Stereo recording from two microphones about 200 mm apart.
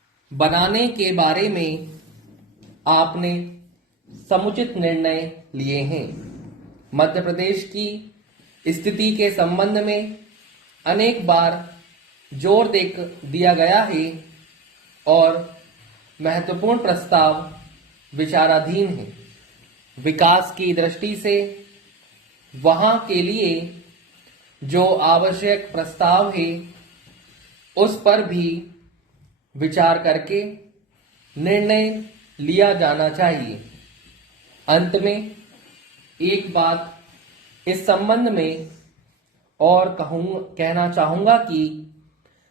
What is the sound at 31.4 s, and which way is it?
Speech, 45° right (ahead or behind).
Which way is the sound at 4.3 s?
40° right (ahead or behind).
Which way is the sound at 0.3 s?
45° right (ahead or behind).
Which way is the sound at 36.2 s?
50° right (ahead or behind).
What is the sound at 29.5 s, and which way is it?
Speech, 45° right (ahead or behind).